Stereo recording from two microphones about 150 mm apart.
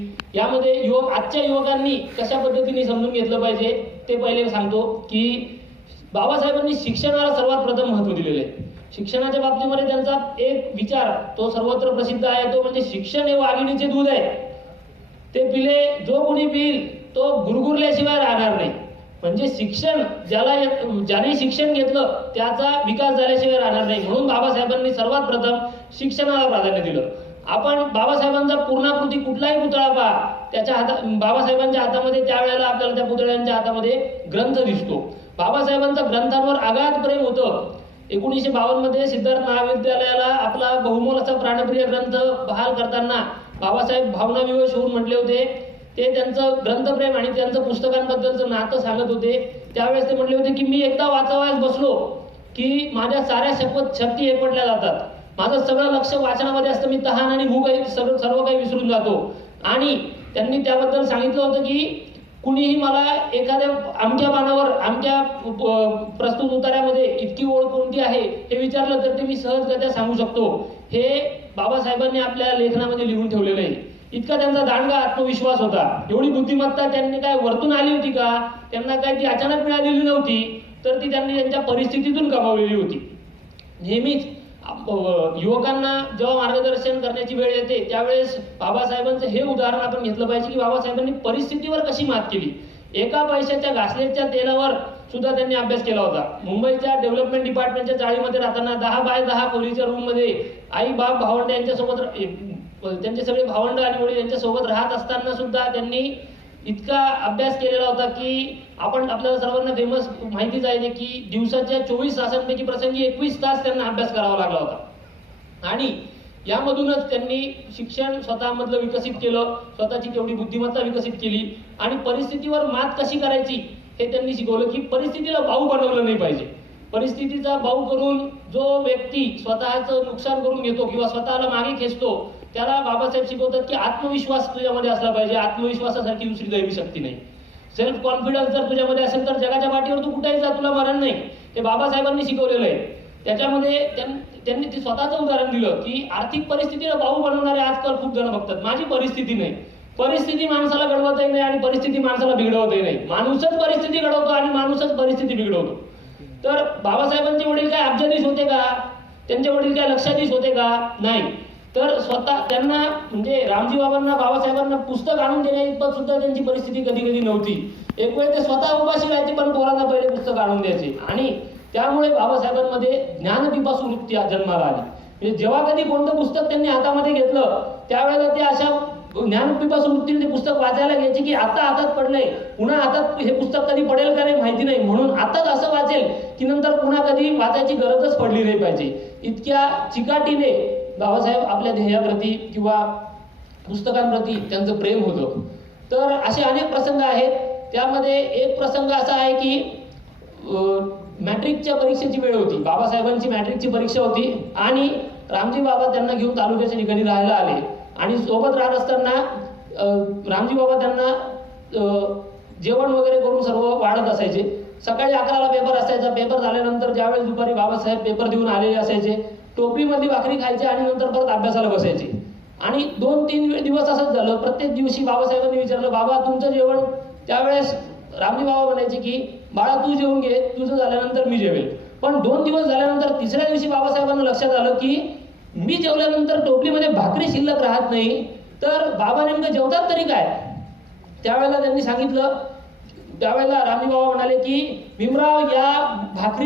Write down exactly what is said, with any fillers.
यामध्ये युवक आजच्या युवकांनी कशा पद्धतीने समजून घेतलं पाहिजे ते पहिले सांगतो की बाबासाहेबांनी शिक्षणाला सर्वात प्रथम महत्त्व दिलेले आहे। शिक्षणाच्या बाबतीमध्ये त्यांचा एक विचार तो सर्वत्र प्रसिद्ध आहे, तो म्हणजे शिक्षण हे वाघिणीचे दूध आहे, ते पिले जो कोणी पिईल तो गुरगुरल्याशिवाय राहणार नाही। म्हणजे शिक्षण ज्याला ज्याने शिक्षण घेतलं त्याचा विकास झाल्याशिवाय राहणार नाही, म्हणून बाबासाहेबांनी सर्वात प्रथम शिक्षणाला प्राधान्य दिलं। आपण बाबासाहेबांचा पूर्णाकृती कुठलाही पुतळा पहा, त्याच्या हातात बाबासाहेबांच्या हातामध्ये त्यावेळेला आपल्याला त्या पुतळ्यांच्या हातामध्ये ग्रंथ दिसतो। बाबासाहेबांचा ग्रंथांवर अगाध प्रेम होतं। एकोणीसशे बावन्न मध्ये सिद्धार्थ महाविद्यालयाला आपला बहुमोल असा प्राणप्रिय ग्रंथ बहाल करताना बाबासाहेब भावनाविवश होऊन म्हटले होते, ते त्यांचं ग्रंथप्रेम आणि त्यांचं पुस्तकांबद्दलचं नातं सांगत होते। त्यावेळेस ते म्हटले होते की मी एकदा वाचावयास बसलो की माझ्या साऱ्या शपथ शक्ती एकवटल्या जातात, माझं सगळं लक्ष वाचनामध्ये असतं, मी तहान आणि भूक सगळं सर्व काही विसरून जातो। आणि त्यांनी त्याबद्दल सांगितलं होतं की कुणीही मला एखाद्या अमक्या पानावर अमक्या प्रस्तुत उतार्यामध्ये इतकी ओळ कोणती आहे हे विचारलं तर ते मी सहजगत्या सांगू शकतो। हे बाबासाहेबांनी आपल्या लेखनामध्ये लिहून ठेवलेलं आहे। इतका त्यांचा दांडगा आत्मविश्वास होता, एवढी बुद्धिमत्ता त्यांनी काय वरतून आली होती का, त्यांना काय ती अचानक मिळालेली नव्हती, तर ती त्यांनी त्यांच्या परिस्थितीतून कमावलेली होती। नेहमीच युवकांना जेव्हा मार्गदर्शन करण्याची वेळ येते त्यावेळेस बाबासाहेबांचं हे उदाहरण आपण घेतलं पाहिजे की बाबासाहेबांनी परिस्थितीवर कशी मात केली। एका पैशाच्या घासलेटच्या तेलावर सुद्धा त्यांनी अभ्यास केला होता। मुंबईच्या डेव्हलपमेंट डिपार्टमेंटच्या चाळीमध्ये राहताना दहा बाय दहा खोलीच्या रूममध्ये आई बाप भावंड यांच्यासोबत त्यांचे सगळे भावंड आणि वडील यांच्यासोबत राहत असताना सुद्धा त्यांनी इतका अभ्यास केलेला होता की आपण आपल्याला सर्वांना फेमस माहितीच आहे की दिवसाच्या चोवीस तासांपैकी प्रसंगी एकवीस तास त्यांना अभ्यास करावा लागला होता। आणि यामधूनच त्यांनी शिक्षण स्वतःमधलं विकसित केलं, स्वतःची तेवढी बुद्धिमत्ता विकसित केली आणि परिस्थितीवर मात कशी करायची हे त्यांनी शिकवलं की परिस्थितीला भाऊ बनवलं नाही पाहिजे। परिस्थितीचा भाऊ करून जो व्यक्ती स्वतःचं नुकसान करून घेतो किंवा स्वतःला मागे खेचतो त्याला बाबासाहेब शिकवतात की आत्मविश्वास तुझ्यामध्ये असला पाहिजे, आत्मविश्वासासारखी दुसरी दैवी शक्ती नाही। सेल्फ कॉन्फिडन्स जर तुझ्यामध्ये असेल तर जगाच्या पाठीवर तू कुठेही जा, तुला मरण नाही, हे बाबासाहेबांनी शिकवलेलं आहे। त्याच्यामध्ये त्यांनी ते स्वतःचं उदाहरण दिलं की आर्थिक परिस्थितीला भाऊ बनवणारे आजकाल खूप जण बघतात, माझी परिस्थिती नाही। परिस्थिती माणसाला घडवतही नाही आणि परिस्थिती माणसाला बिघडवतही नाही, माणूसच परिस्थिती घडवतो आणि माणूसच परिस्थिती बिघडवतो। तर बाबासाहेबांचे वडील काय अब्जाधीश होते का, त्यांचे वडील काय लक्षाधीश होते का, नाही। तर स्वतः त्यांना म्हणजे रामजी बाबांना बाबासाहेबांना पुस्तक आणून देण्या इतपत सुद्धा त्यांची परिस्थिती कधी कधी नव्हती। एक वेळ ते स्वतः उपाशी राहायचे पण पोरांना पहिले पुस्तक आणून द्यायचे आणि त्यामुळे बाबासाहेबांमध्ये ज्ञानपिपासू वृत्ती जन्माला आली। म्हणजे जेव्हा कधी कोणतं पुस्तक त्यांनी हातामध्ये घेतलं त्यावेळेला ते अशा ज्ञानपिपासू वृत्तीने ते पुस्तक वाचायला घ्यायचे की आता हातात पडलंय, पुन्हा हातात हे पुस्तक कधी पडेल का नाही माहिती नाही, म्हणून आताच असं वाचेल की नंतर पुन्हा कधी वाचायची गरजच पडली नाही पाहिजे। इतक्या चिकाटीने बाबासाहेब आपल्या ध्येयाप्रती किंवा पुस्तकांप्रती त्यांचं प्रेम होतं। तर असे अनेक प्रसंग आहेत, त्यामध्ये एक प्रसंग असा आहे की मॅट्रिकच्या परीक्षेची वेळ होती, बाबासाहेबांची मॅट्रिकची परीक्षा होती आणि रामजी बाबा त्यांना घेऊन तालुक्याच्या ठिकाणी राहायला आले आणि सोबत राहत असताना रामजी बाबा त्यांना जेवण वगैरे करून सर्व वाढत असायचे। सकाळी अकराला पेपर असायचा, पेपर झाल्यानंतर ज्यावेळेस दुपारी बाबासाहेब पेपर देऊन आलेले असायचे टोपीमध्ये भाकरी खायचे आणि नंतर परत अभ्यासाला बसायचे। आणि दोन तीन दिवस असंच झालं। प्रत्येक दिवशी बाबासाहेबांनी विचारलं, बाबा तुमचं जेवण? त्यावेळेस रामजी बाबा म्हणायचे की बाळा तू जेवून घे, तुझं झाल्यानंतर मी जेवेल। पण दोन दिवस झाल्यानंतर तिसऱ्या दिवशी बाबासाहेबांना लक्षात आलं की मी जेवल्यानंतर टोपलीमध्ये भाकरी शिल्लक राहत नाही, तर बाबा नेमकं जेवतात तरी काय? त्यावेळेला त्यांनी सांगितलं, त्यावेळेला रामजी बाबा म्हणाले की भीमराव या भाकरी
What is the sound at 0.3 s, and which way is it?
A man's voice, 45° right (ahead or behind).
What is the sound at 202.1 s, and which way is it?
A woman's voice, 65° right (ahead or behind).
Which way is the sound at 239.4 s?
80° right.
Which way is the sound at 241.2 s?
80° right.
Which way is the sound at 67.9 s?
50° right (ahead or behind).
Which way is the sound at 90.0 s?
50° right (ahead or behind).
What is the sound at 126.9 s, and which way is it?
A woman's voice, 45° right (ahead or behind).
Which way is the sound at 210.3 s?
70° right (ahead or behind).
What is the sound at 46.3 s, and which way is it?
A woman's voice, 50° right (ahead or behind).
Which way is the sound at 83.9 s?
45° right (ahead or behind).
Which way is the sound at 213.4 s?
70° right (ahead or behind).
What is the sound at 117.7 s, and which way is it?
A woman's voice, 45° right (ahead or behind).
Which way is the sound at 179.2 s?
65° right (ahead or behind).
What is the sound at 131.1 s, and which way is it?
A woman's voice, 45° right (ahead or behind).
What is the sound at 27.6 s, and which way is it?
A man's voice, 50° right (ahead or behind).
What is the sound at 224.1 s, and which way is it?
A woman's voice, 70° right (ahead or behind).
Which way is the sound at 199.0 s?
75° right (ahead or behind).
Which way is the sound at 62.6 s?
50° right (ahead or behind).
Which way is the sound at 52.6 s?
50° right (ahead or behind).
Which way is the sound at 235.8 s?
80° right.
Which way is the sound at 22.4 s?
50° right (ahead or behind).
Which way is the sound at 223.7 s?
75° right (ahead or behind).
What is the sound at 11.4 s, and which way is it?
A man's voice, 50° right (ahead or behind).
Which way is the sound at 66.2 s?
50° right (ahead or behind).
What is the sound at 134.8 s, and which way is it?
A woman's voice, 50° right (ahead or behind).